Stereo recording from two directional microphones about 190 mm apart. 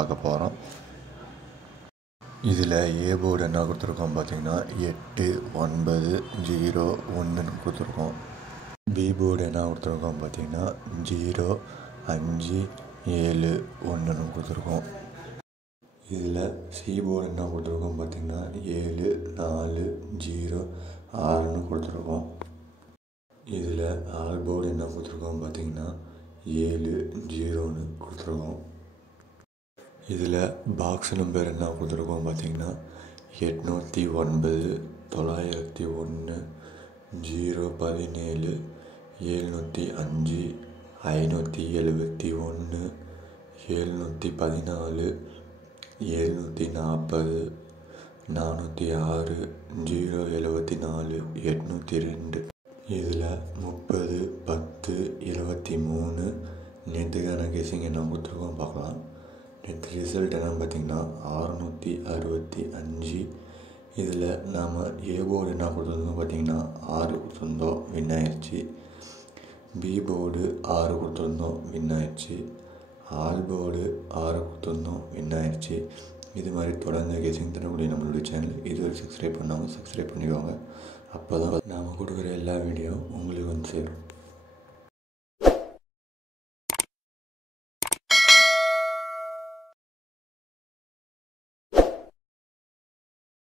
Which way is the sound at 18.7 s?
30° right (ahead or behind).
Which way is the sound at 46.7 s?
30° right (ahead or behind).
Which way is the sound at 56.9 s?
35° right (ahead or behind).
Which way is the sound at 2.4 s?
25° right (ahead or behind).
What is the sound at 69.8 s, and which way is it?
Speech, 20° right (ahead or behind).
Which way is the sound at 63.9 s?
30° right (ahead or behind).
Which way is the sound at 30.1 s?
40° right (ahead or behind).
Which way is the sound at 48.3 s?
35° right (ahead or behind).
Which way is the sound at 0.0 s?
20° right (ahead or behind).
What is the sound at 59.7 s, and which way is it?
Speech, 30° right (ahead or behind).